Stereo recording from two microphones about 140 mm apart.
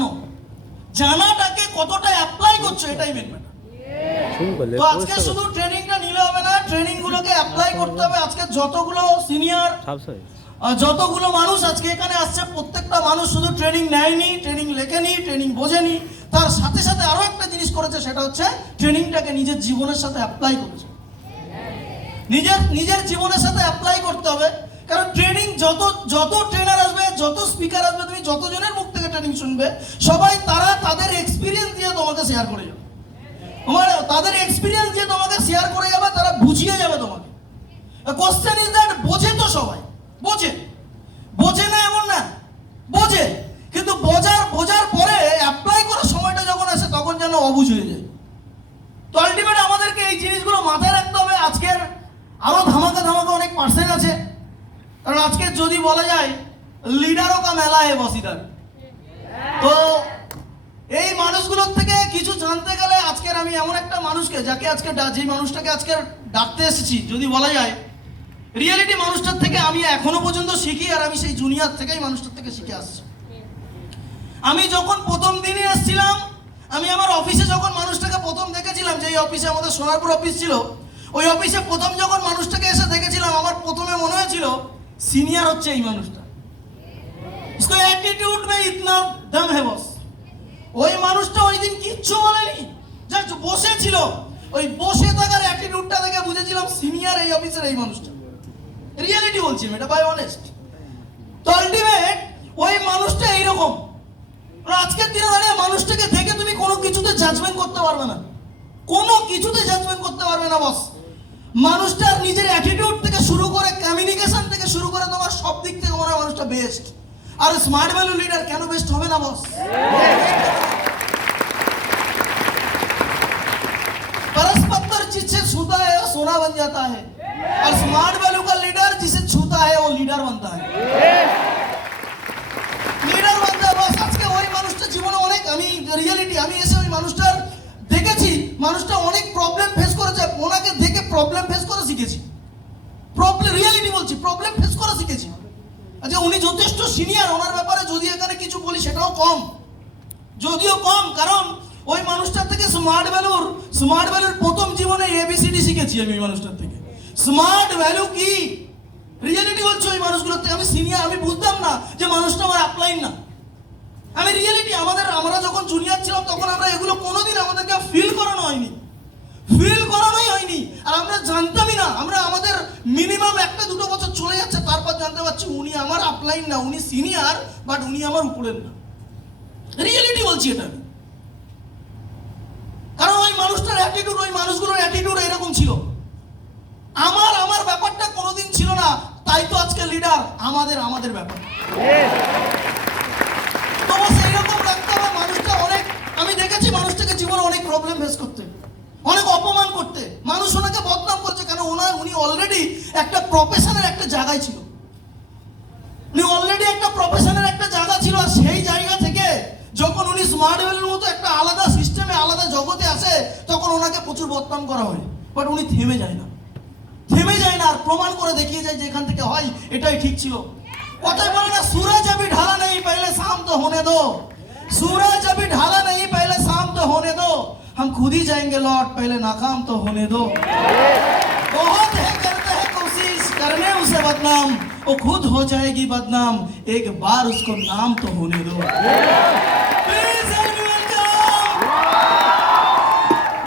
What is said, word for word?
জানাটাকে কতটা অ্যাপ্লাই করছো এটাই মেন ম্যাটার। তো আজকে শুধু ট্রেনিংটা নিলে হবে না, ট্রেনিং গুলোকে অ্যাপ্লাই করতে হবে। আজকে যতগুলো সিনিয়র যতগুলো মানুষ আজকে এখানে আসছে, প্রত্যেকটা মানুষ শুধু ট্রেনিং নেয়নি, ট্রেনিং লেখেনি, ট্রেনিং বোঝেনি, তার সাথে সাথে আরো একটা জিনিস করেছে, সেটা হচ্ছে ট্রেনিংটাকে নিজের জীবনের সাথে অ্যাপ্লাই করেছে। নিজের নিজের জীবনের সাথে অ্যাপ্লাই করতে হবে, কারণ ট্রেনিং যত যত ট্রেনার আসবে, যত স্পিকার আসবে, তুমি যতজনের মুখ থেকে ট্রেনিং শুনবে, সবাই তারা তাদের এক্সপিরিয়েন্স দিয়ে তোমাকে শেয়ার করে যাবে। তোমার তাদের এক্সপিরিয়েন্স দিয়ে তোমাকে শেয়ার করে যাবে, তারা বুঝিয়ে যাবে তোমাকে। কোশ্চেন ইজ দ্যাট, বোঝে তো সবাই, বোঝে বোঝে না এমন না, বোঝে, কিন্তু বোঝার বোঝার পরে অ্যাপ্লাই করার সময়টা যখন আসে তখন যেন অবুঝ হয়ে যায়। তো আলটিমেট আমাদেরকে এই জিনিসগুলো মাথায় রাখতে হবে। আজকের আরো ধামাকা ধামাকা অনেক পার্সেন্ট আছে, কারণ আজকে যদি বলা যায় লিডারও কা মেলা এ বসিদার, তো এই মানুষগুলোর থেকে কিছু জানতে গেলে আজকের আমি এমন একটা মানুষকে, যাকে আজকে যে মানুষটাকে আজকে ডাকতে এসেছি, যদি বলা যায় রিয়েলিটি মানুষটার থেকে আমি এখনো পর্যন্ত শিখি, আর আমি সেই জুনিয়র থেকেই মানুষটার থেকে শিখে আসছি। আমি যখন প্রথম দিনই এসেছিলাম, আমি আমার অফিসে যখন মানুষটাকে প্রথম দেখেছিলাম, যে অফিসে আমাদের সোনারপুর অফিস ছিল, ওই অফিসে প্রথম যখন মানুষটাকে এসে দেখেছিলাম, আমার প্রথমে মনে হয়েছিল সিনিয়র হচ্ছে এই মানুষটা, इसको एटीट्यूड में इतना दम है बस। ওই মানুষটা ওই দিন কিচ্ছু বলেনি, জাস্ট বসে ছিল, ওই বসে থাকার অ্যাটিটিউডটা দেখে বুঝেছিলাম সিনিয়র এই অফিসের এই মানুষটা। রিয়েলিটি বলছি, এটা বাই অনেস্ট। তো আলটিমেট ওই মানুষটা এইরকম। আজকের দিনে দাঁড়িয়ে মানুষটাকে দেখে তুমি কোনো কিছুতে জাজমেন্ট করতে পারবে না, কোনো কিছুতে জাজমেন্ট করতে পারবে না বস। মানুষটার নিজের অ্যাটিটিউড থেকে শুরু করে, কমিউনিকেশন থেকে শুরু করে, তোমার সব দিক থেকে মনে হয় মানুষটা বেস্ট। আর স্মার্ট ভ্যালু লিডার কেন বেস্ট হবে না বস? परस्पर जिससे छूता है वो सोना बन जाता है, और स्मार्ट वैल्यू का लीडर जिसे छूता है वो लीडर बनता है, लीडर बनता है बस। আজকে ওই মানুষটা জীবনে অনেক, আমি রিয়েলিটি আমি এসে ওই মানুষটার দেখেছি, মানুষটা অনেক প্রবলেম ফেস করেছে, ওনাকে দেখে প্রবলেম ফেস করা শিখেছি। প্রবলেম রিয়েলিটি বলছি, প্রবলেম ফেস করা শিখেছি। আচ্ছা, উনি যথেষ্ট সিনিয়র, ওনার ব্যাপারে যদি এখানে কিছু বলি সেটাও কম, যদিও কম, কারণ ওই মানুষটার থেকে স্মার্ট ভ্যালুর স্মার্ট ভ্যালুর প্রথম জীবনে এবিসিডি শিখেছি আমি ওই মানুষটার থেকে। স্মার্ট ভ্যালু কি রিয়েলিটি বলছি, ওই মানুষগুলোর থেকে আমি সিনিয়র, আমি বুঝতাম না যে মানুষটা আমার আপলাইন না। আমি রিয়েলিটি আমাদের আমরা যখন জুনিয়র ছিলাম তখন আমরা এগুলো কোনোদিন আমাদেরকে ফিল করানো হয়নি, ফিল করানোই হয়নি, আর আমরা জানতামই না। আমরা আমাদের মিনিমাম একটা দুটো বছর চলে যাচ্ছে, তারপর জানতে পারছি উনি আমার আপলাইন না, উনি সিনিয়র, বাট উনি আমার উপরের না। রিয়েলিটি বলছি এটা, কারণ ওই মানুষটার অ্যাটিটিউড, ওই মানুষগুলোর অ্যাটিটিউড এরকম ছিল। আমার আমার ব্যাপারটা কোনোদিন ছিল না, তাই তো আজকে লিডার আমাদের আমাদের ব্যাপার। তো সেইরকম রাখতে হবে। মানুষটা অনেক, আমি দেখেছি মানুষটাকে জীবনে অনেক প্রবলেম ফেস করতে, অনেক অপমান করতে, মানুষ ওনাকে বদনাম করছে, কারণ ওনার উনি অলরেডি একটা প্রফেশনের একটা জায়গায় ছিল, উনি অলরেডি একটা প্রফেশনের একটা জায়গা ছিল। আর সেই জায়গা থেকে যখন উনি স্মার্ট ভ্যালুর মতো একটা আলাদা সিস্টেমে, আলাদা জগতে আসে, তখন ওনাকে প্রচুর বদনাম করা হয়, বাট উনি থেমে যায় না, থেমে যায় না, আর প্রমাণ করে দেখিয়ে যায় যে এখান থেকে হয় এটাই ঠিক ছিল। কথায় বলে না, सूरज अभी ढला नहीं पहले शाम तो होने दो, सूरज अभी ढला नहीं पहले शाम तो होने दो, हम खुद ही जाएंगे लौट, पहले नाकाम तो होने दो। बहुत है करते हैं कोशिश करने उसे बदनाम, वो खुद हो जाएगी बदनाम, एक बार उसको नाम तो होने दो।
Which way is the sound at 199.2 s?
25° right (ahead or behind).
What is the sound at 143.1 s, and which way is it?
A man's voice, 20° right (ahead or behind).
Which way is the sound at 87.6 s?
20° right (ahead or behind).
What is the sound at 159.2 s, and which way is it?
A man's voice, 20° right (ahead or behind).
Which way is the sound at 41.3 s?
20° right (ahead or behind).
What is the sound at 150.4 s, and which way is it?
A man's voice, 20° right (ahead or behind).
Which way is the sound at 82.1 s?
20° right (ahead or behind).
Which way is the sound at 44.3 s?
20° right (ahead or behind).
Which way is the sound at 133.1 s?
25° right (ahead or behind).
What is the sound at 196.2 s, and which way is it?
A woman's voice, 15° right (ahead or behind).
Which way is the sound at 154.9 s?
20° right (ahead or behind).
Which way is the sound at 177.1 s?
20° right (ahead or behind).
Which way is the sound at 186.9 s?
20° right (ahead or behind).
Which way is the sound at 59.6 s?
20° right (ahead or behind).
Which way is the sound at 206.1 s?
20° right (ahead or behind).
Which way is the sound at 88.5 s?
20° right (ahead or behind).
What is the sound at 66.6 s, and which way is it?
A man's voice, centre (ahead or behind).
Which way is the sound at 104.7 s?
20° right (ahead or behind).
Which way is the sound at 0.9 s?
20° right (ahead or behind).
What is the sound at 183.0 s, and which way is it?
A man's voice, 20° right (ahead or behind).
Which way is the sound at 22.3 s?
20° right (ahead or behind).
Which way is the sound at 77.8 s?
25° right (ahead or behind).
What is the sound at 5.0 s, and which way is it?
A man's voice, 20° right (ahead or behind).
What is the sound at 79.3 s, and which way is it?
A man's voice, centre (ahead or behind).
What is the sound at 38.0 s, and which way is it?
Speech, 20° right (ahead or behind).